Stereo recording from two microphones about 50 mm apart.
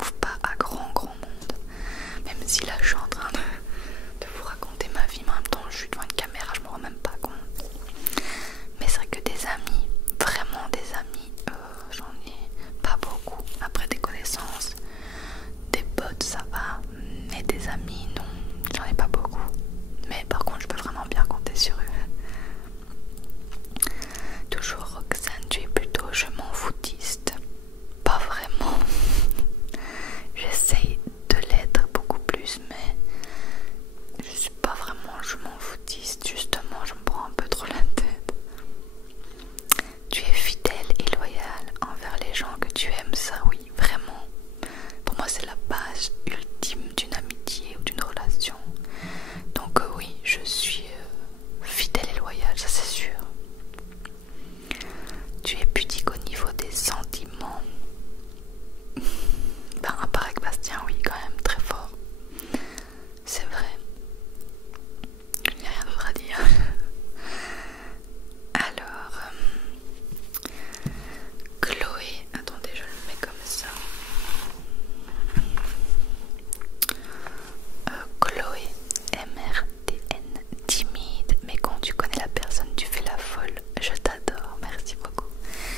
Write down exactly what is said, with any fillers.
découvre pas à grand grand monde. Même si là je suis en train de, de vous raconter ma vie, mais en même temps je suis devant une caméra, je me rends même pas compte. Mais c'est vrai que des amis, vraiment des amis, euh, j'en ai pas beaucoup. Après des connaissances, des potes ça va, mais des amis non, j'en ai pas beaucoup. Mais par contre je peux vraiment bien compter sur eux. Toujours Roxane, tu es plutôt je m'en foutiste. Pas vraiment. J'essaye de l'être beaucoup plus, mais je suis pas vraiment je m'en foutiste. Justement, je me prends un peu trop la tête. Tu es fidèle et loyal envers les gens que tu aimes, ça oui, vraiment. Pour moi, c'est la base ultime d'une amitié ou d'une relation. Donc euh, oui, je suis euh, fidèle et loyal, ça c'est sûr. Tu es pudique au niveau des sentiments. Ben, à part avec Bastien, oui, quand même, très fort. C'est vrai. Il n'y a rien d'autre à dire. Alors, euh, Chloé, attendez, je le mets comme ça. Euh, Chloé, M R T N, timide, mais quand tu connais la personne, tu fais la folle. Je t'adore, merci beaucoup.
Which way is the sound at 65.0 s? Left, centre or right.
Centre.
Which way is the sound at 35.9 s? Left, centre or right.
Centre.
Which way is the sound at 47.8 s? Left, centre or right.
Centre.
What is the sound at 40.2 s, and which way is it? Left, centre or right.
Whispering, centre.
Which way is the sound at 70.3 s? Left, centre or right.
Centre.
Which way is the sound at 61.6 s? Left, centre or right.
Right.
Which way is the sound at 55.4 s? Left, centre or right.
Centre.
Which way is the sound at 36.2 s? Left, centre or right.
Centre.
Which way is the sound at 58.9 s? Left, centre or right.
Centre.